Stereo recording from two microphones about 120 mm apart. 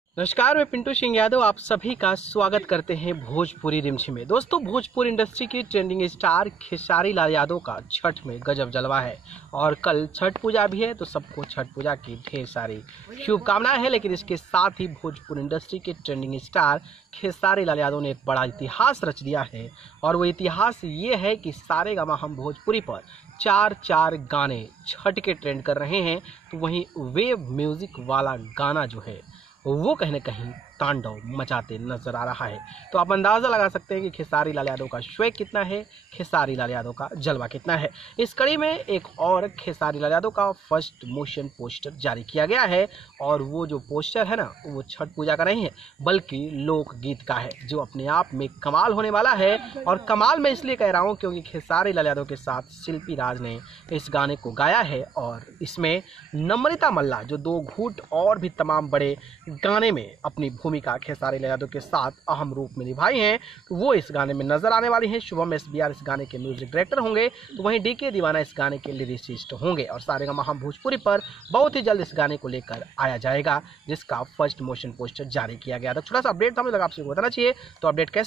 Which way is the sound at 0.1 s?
10° left (ahead or behind).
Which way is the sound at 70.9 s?
Centre (ahead or behind).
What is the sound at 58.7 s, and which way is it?
Speech, 5° left (ahead or behind).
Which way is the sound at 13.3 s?
5° left (ahead or behind).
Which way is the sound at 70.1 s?
20° left (ahead or behind).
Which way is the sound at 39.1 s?
5° left (ahead or behind).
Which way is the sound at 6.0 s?
10° left (ahead or behind).